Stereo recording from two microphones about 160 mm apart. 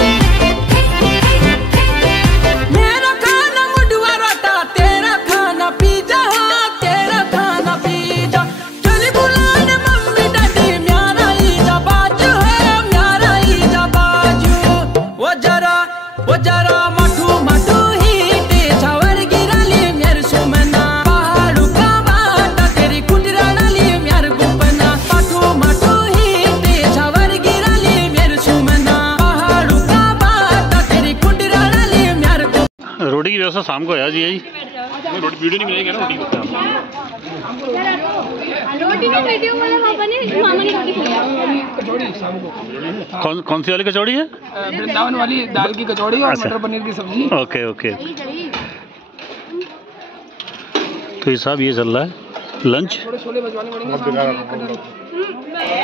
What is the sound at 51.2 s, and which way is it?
Speech, 20° left (ahead or behind).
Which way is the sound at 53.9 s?
55° right (ahead or behind).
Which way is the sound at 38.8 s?
55° right (ahead or behind).